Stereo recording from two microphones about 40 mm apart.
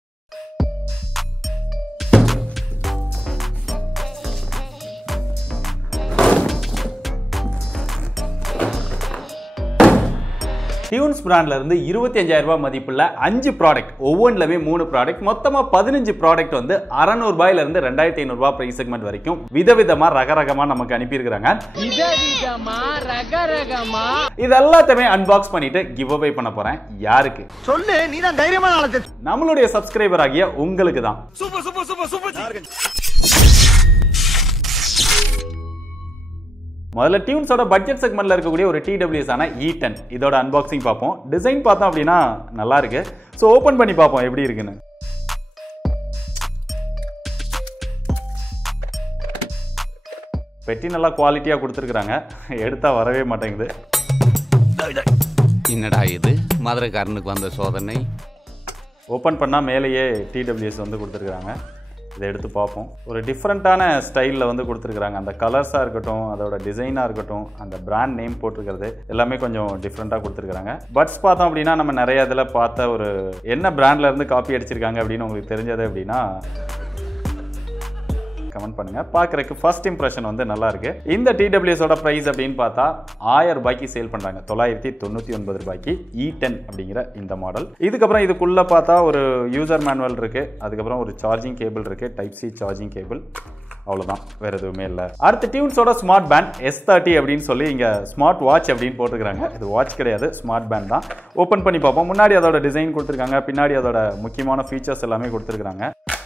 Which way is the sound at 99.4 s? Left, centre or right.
Centre.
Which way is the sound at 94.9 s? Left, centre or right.
Left.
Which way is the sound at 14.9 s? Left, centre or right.
Centre.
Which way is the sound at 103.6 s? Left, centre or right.
Left.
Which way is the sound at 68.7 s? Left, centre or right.
Centre.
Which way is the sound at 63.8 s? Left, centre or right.
Left.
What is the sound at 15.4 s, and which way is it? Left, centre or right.
Speech, left.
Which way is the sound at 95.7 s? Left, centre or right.
Left.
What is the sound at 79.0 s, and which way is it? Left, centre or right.
Speech, left.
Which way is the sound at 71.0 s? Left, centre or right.
Left.